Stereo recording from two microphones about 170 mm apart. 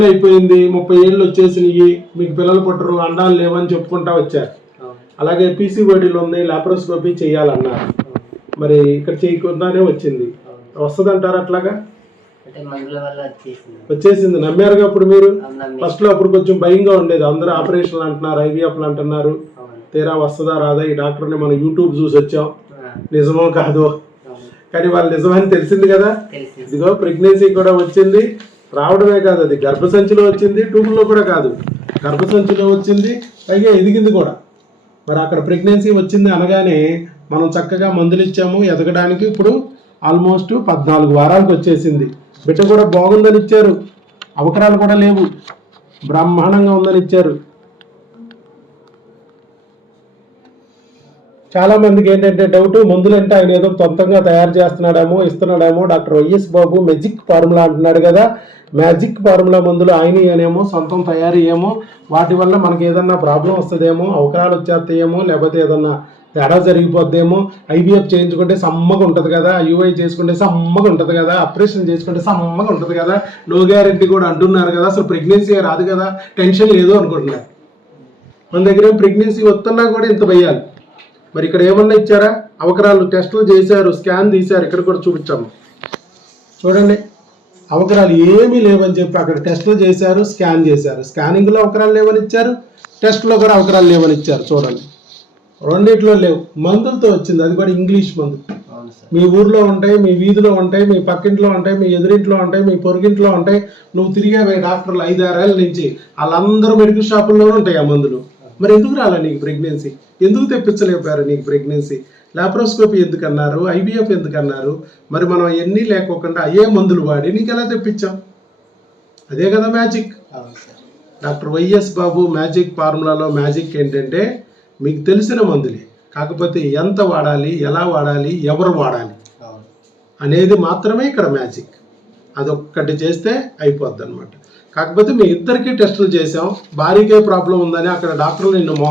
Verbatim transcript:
అయిపోయింది, ముప్పై ఏళ్ళు వచ్చేసినవి, మీకు పిల్లలు పుట్టరు, అండాలు లేవని చెప్పుకుంటా వచ్చారు. అలాగే పీసీఓడీలో ఉంది, లాప్రోస్కోపీ చేయాలన్నారు, మరి ఇక్కడ చేయకుండానే వచ్చింది. వస్తుంది అంటారు అట్లాగా? వచ్చేసింది. నమ్మారుగా అప్పుడు మీరు? ఫస్ట్ లో అప్పుడు కొంచెం భయంగా ఉండేది, అందరూ ఆపరేషన్లు అంటున్నారు, ఐవీఎఫ్లు అంటున్నారు. తీరా వస్తుందా రాదా, ఈ డాక్టర్ని మనం యూట్యూబ్ చూసి వచ్చాం, నిజమో కాదో, కానీ వాళ్ళు నిజమని తెలిసింది కదా. ఇదిగో ప్రెగ్నెన్సీ కూడా వచ్చింది, రావడమే కాదు, అది గర్భసంచిలో వచ్చింది, ట్యూబ్లో కూడా కాదు, గర్భసంచిలో వచ్చింది, పైగా ఎదిగింది కూడా. మరి అక్కడ ప్రెగ్నెన్సీ వచ్చింది అనగానే మనం చక్కగా మందులు ఇచ్చాము ఎదగడానికి. ఇప్పుడు ఆల్మోస్ట్ పద్నాలుగు వారాలకు వచ్చేసింది. బిడ్డ కూడా బాగుందని ఇచ్చారు, అవకరాలు కూడా లేవు, బ్రహ్మాండంగా ఉందని ఇచ్చారు. చాలా మందికి ఏంటంటే డౌట్, మందులు అంటే ఆయన ఏదో సొంతంగా తయారు చేస్తున్నాడేమో ఇస్తున్నాడేమో. డాక్టర్ వైఎస్ బాబు మెజిక్ ఫార్ములా అంటున్నాడు కదా, మ్యాజిక్ ఫార్ములా మందులు ఆయన ఏమో సొంతం తయారు ఏమో, వాటి వల్ల మనకి ఏదన్నా ప్రాబ్లం వస్తుందేమో, అవకరాలు వచ్చేస్తాయేమో, లేకపోతే ఏదన్నా తేడా జరిగిపోద్దేమో. ఐవీఎఫ్ చేయించుకుంటే సమ్మగా ఉంటుంది కదా, యూఐ చేసుకుంటే సమ్మగా ఉంటుంది కదా, ఆపరేషన్ చేసుకుంటే సమ్మగా ఉంటుంది కదా, నో గ్యారెంటీ కూడా అంటున్నారు కదా, అసలు ప్రెగ్నెన్సీ రాదు కదా, టెన్షన్ లేదు అనుకుంటున్నారు. మన దగ్గర ప్రెగ్నెన్సీ వస్తున్నా కూడా ఇంత భయాలు. మరి ఇక్కడ ఏమన్నా ఇచ్చారా? అవకరాలు టెస్టులు చేశారు, స్కాన్ తీశారు, ఇక్కడ కూడా చూపించాము చూడండి. అవకరాలు ఏమీ లేవని చెప్పి అక్కడ టెస్టులు చేశారు, స్కాన్ చేశారు. స్కానింగ్లో అవకరాలు లేవని ఇచ్చారు, టెస్ట్లో కూడా అవకరాలు లేవని ఇచ్చారు. చూడండి, రెండిట్లో లేవు. మందులతో వచ్చింది, అది కూడా ఇంగ్లీష్ మందు. మీ ఊర్లో ఉంటాయి, మీ వీధిలో ఉంటాయి, మీ పక్కింట్లో ఉంటాయి, మీ ఎదురింట్లో ఉంటాయి, మీ పొరుగింట్లో ఉంటాయి. నువ్వు తిరిగే డాక్టర్లు ఐదారేళ్ళ నుంచి వాళ్ళందరూ మెడికల్ షాపుల్లోనే ఉంటాయి ఆ మందులు. మరి ఎందుకు రాలా నీకు ప్రెగ్నెన్సీ? ఎందుకు తెప్పించలేపారు నీకు ప్రెగ్నెన్సీ? లాప్రోస్కోపీ ఎందుకు అన్నారు, ఐవీఎఫ్ ఎందుకు అన్నారు? మరి మనం ఎన్ని లేకోకుండా అయ్యే మందులు వాడి నీకు ఎలా తెప్పించాం? అదే కదా మ్యాజిక్. డాక్టర్ వైఎస్ బాబు మ్యాజిక్ ఫార్ములాలో మ్యాజిక్ ఏంటంటే మీకు తెలిసిన మందులే, కాకపోతే ఎంత వాడాలి, ఎలా వాడాలి, ఎవరు వాడాలి అనేది మాత్రమే ఇక్కడ మ్యాజిక్. అదొక్కటి చేస్తే అయిపోద్ది అనమాట. కాకపోతే మీ ఇద్దరికీ టెస్టులు చేసాం, భార్యకే ప్రాబ్లం ఉందని అక్కడ డాక్టర్లు నిన్ను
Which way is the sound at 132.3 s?
5° right (ahead or behind).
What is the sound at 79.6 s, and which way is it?
A man's voice, 20° left (ahead or behind).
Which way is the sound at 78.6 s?
10° left (ahead or behind).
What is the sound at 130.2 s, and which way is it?
Speech, centre (ahead or behind).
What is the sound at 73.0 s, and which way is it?
A man's voice, 20° left (ahead or behind).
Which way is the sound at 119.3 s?
5° left (ahead or behind).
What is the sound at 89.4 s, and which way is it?
Speech, 65° right (ahead or behind).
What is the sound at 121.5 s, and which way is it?
Speech, 10° left (ahead or behind).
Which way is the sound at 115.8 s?
5° left (ahead or behind).